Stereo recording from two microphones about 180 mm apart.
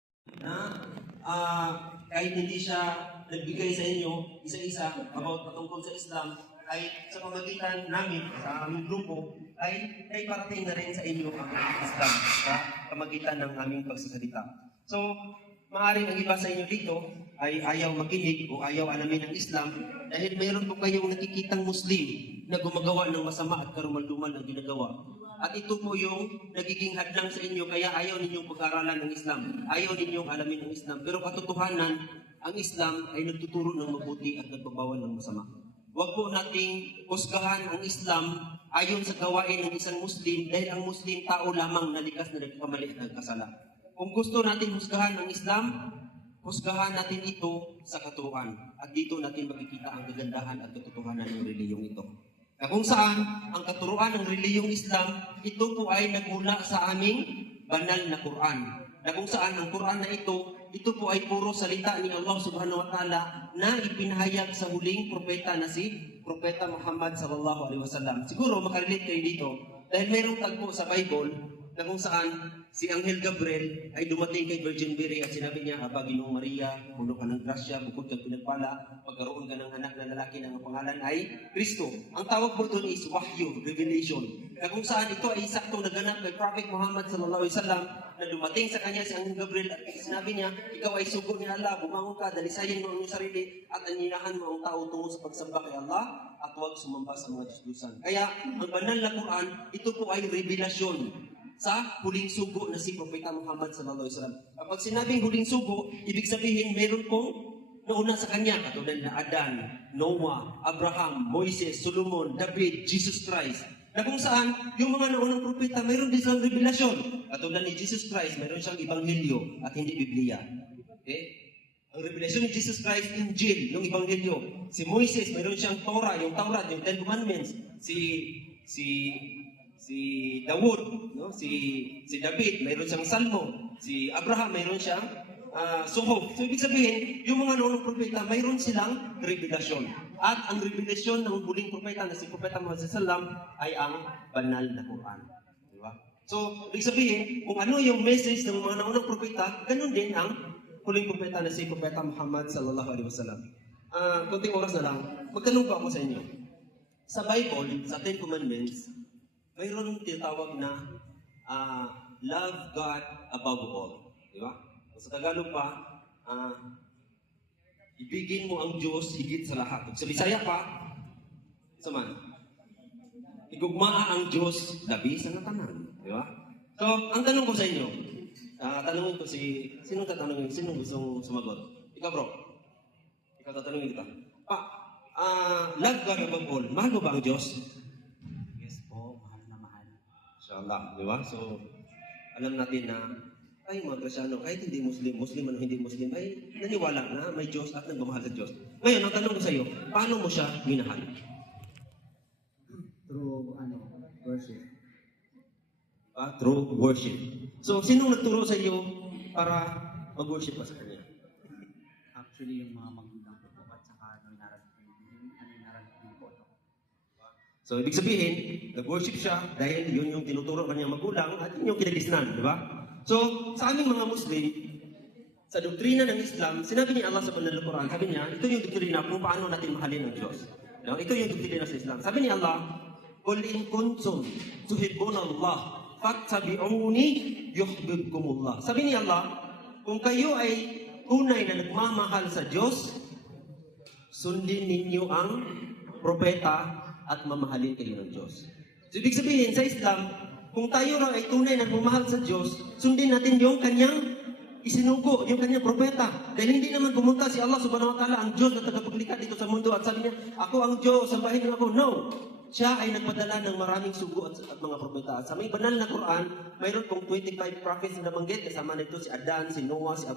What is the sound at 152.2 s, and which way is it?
A man's voice, 35° left (ahead or behind).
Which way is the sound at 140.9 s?
20° left (ahead or behind).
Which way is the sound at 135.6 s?
25° left (ahead or behind).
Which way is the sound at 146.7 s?
20° left (ahead or behind).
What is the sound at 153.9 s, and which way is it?
A man's voice, 65° left (ahead or behind).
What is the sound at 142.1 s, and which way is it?
A man's voice, 35° left (ahead or behind).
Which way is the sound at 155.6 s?
45° left (ahead or behind).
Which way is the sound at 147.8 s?
40° left (ahead or behind).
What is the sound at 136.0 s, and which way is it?
A man's voice, 45° left (ahead or behind).